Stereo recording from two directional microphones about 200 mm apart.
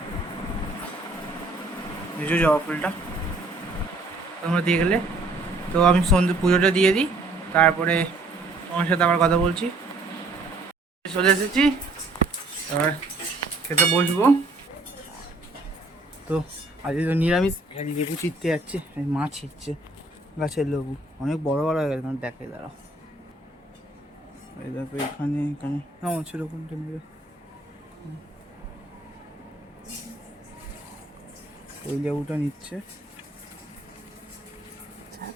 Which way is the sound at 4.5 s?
5° left (ahead or behind).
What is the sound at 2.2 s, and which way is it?
A man's voice, 5° left (ahead or behind).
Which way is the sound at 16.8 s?
10° right (ahead or behind).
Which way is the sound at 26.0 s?
5° right (ahead or behind).